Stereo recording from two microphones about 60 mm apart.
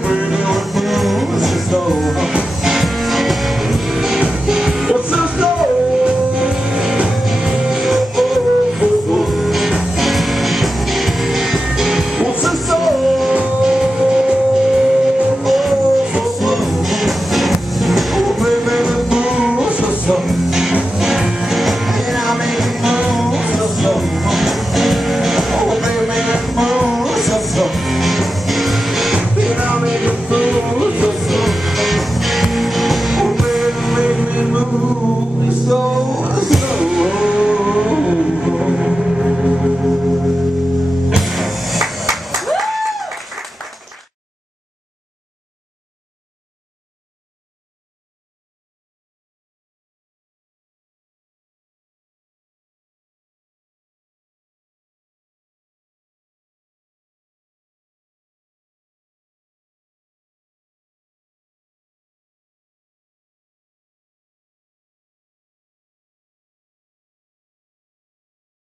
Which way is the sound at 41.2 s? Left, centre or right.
Centre.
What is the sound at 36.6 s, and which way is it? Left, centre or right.
Music, centre.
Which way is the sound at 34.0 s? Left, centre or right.
Centre.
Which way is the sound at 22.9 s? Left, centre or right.
Centre.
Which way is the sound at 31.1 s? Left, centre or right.
Centre.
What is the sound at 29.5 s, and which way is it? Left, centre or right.
Music, centre.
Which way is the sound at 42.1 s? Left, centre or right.
Centre.